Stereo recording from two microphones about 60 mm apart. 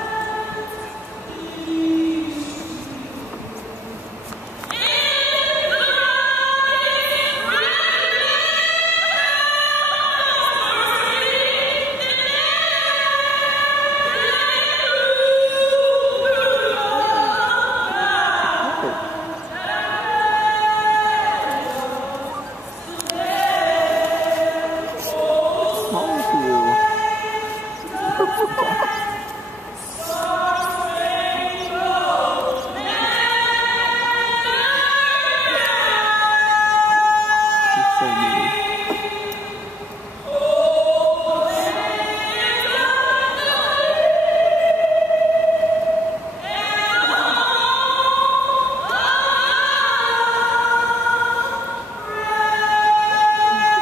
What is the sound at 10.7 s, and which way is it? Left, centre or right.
Music, left.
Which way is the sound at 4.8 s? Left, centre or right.
Left.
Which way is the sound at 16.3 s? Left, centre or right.
Left.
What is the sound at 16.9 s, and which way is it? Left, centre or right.
Opera, left.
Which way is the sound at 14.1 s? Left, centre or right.
Left.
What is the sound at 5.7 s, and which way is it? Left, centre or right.
Music, left.